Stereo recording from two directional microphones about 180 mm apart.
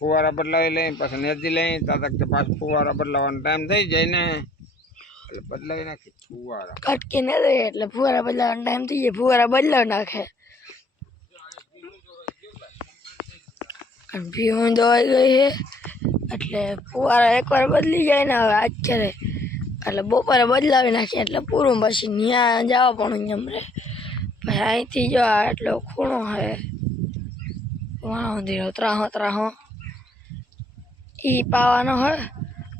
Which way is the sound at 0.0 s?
55° left (ahead or behind).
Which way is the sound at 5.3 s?
50° left (ahead or behind).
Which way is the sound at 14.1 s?
15° left (ahead or behind).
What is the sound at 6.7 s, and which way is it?
Speech, 15° left (ahead or behind).